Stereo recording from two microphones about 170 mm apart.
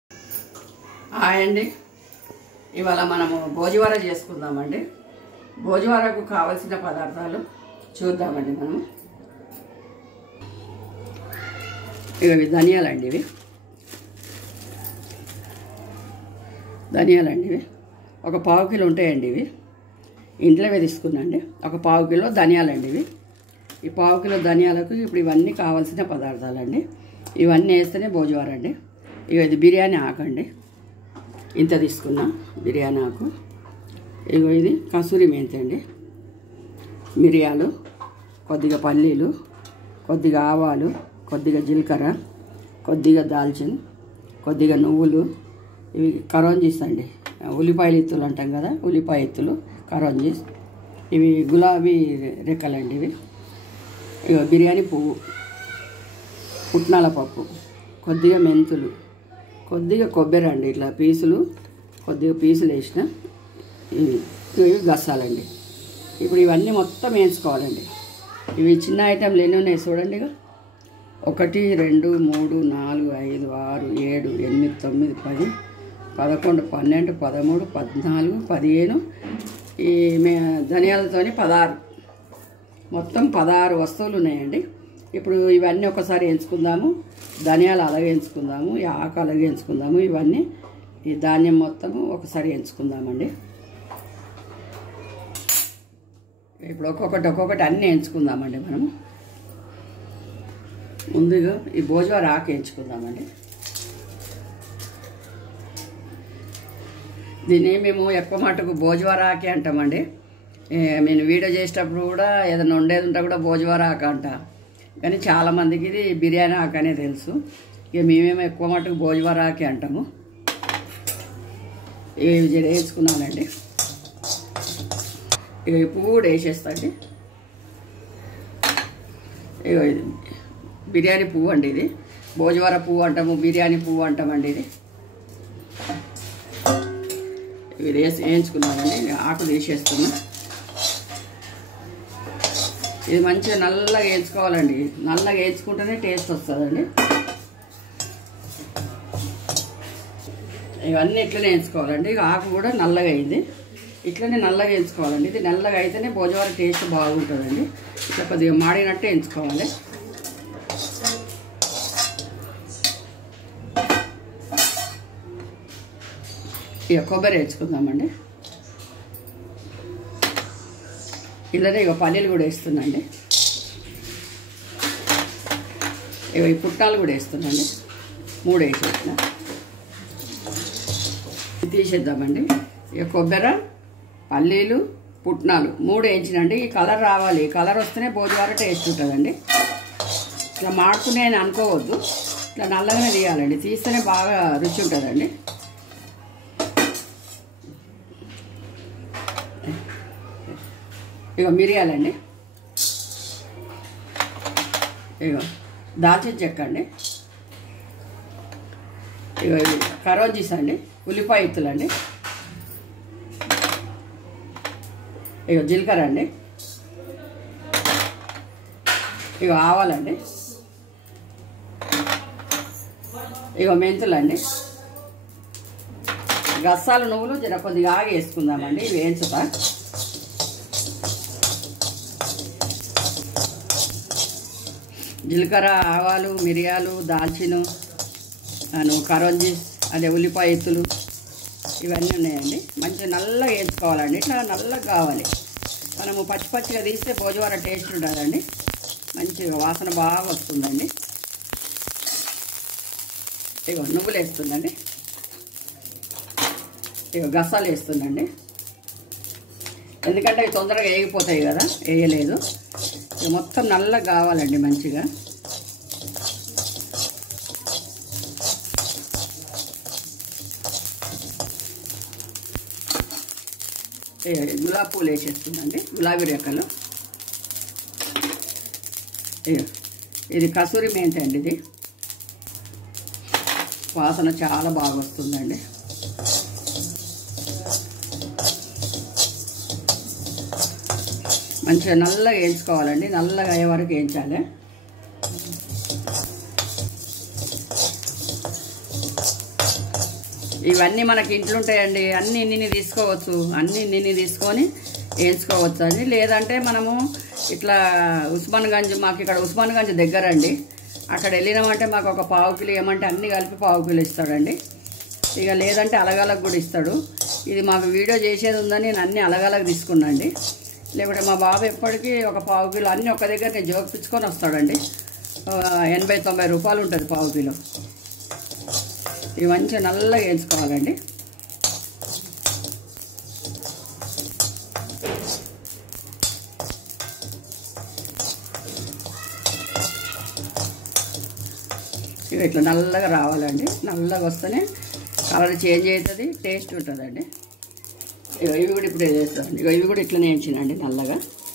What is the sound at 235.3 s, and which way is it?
Speech, 60° left (ahead or behind).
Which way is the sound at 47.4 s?
35° left (ahead or behind).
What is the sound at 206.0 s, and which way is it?
Dishes, 50° left (ahead or behind).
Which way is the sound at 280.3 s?
60° left (ahead or behind).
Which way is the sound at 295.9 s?
10° right (ahead or behind).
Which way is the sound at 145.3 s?
50° left (ahead or behind).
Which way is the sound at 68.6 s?
45° left (ahead or behind).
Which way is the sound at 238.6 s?
60° left (ahead or behind).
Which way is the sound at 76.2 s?
55° left (ahead or behind).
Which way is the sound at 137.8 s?
65° left (ahead or behind).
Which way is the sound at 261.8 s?
60° left (ahead or behind).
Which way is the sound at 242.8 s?
55° left (ahead or behind).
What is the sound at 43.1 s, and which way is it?
Speech, 35° left (ahead or behind).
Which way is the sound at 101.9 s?
55° left (ahead or behind).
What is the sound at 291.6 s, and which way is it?
Speech, 60° left (ahead or behind).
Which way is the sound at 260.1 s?
50° left (ahead or behind).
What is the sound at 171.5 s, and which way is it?
Speech, 55° left (ahead or behind).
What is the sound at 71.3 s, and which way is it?
Speech, 55° left (ahead or behind).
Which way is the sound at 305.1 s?
70° left (ahead or behind).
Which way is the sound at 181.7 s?
70° left (ahead or behind).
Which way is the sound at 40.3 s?
25° left (ahead or behind).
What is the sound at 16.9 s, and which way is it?
Speech, 60° left (ahead or behind).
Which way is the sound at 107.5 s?
60° left (ahead or behind).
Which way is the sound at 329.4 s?
60° left (ahead or behind).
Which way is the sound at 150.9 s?
60° left (ahead or behind).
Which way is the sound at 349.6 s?
60° left (ahead or behind).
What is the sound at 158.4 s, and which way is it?
Speech, 60° left (ahead or behind).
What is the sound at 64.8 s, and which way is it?
Speech, 40° left (ahead or behind).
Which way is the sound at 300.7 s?
65° left (ahead or behind).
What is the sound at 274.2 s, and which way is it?
Speech, 60° left (ahead or behind).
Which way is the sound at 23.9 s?
60° left (ahead or behind).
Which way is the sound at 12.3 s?
60° left (ahead or behind).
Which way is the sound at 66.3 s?
45° left (ahead or behind).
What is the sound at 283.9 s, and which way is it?
Speech, 60° left (ahead or behind).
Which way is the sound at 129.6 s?
60° left (ahead or behind).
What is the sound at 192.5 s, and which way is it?
Dishes, 55° left (ahead or behind).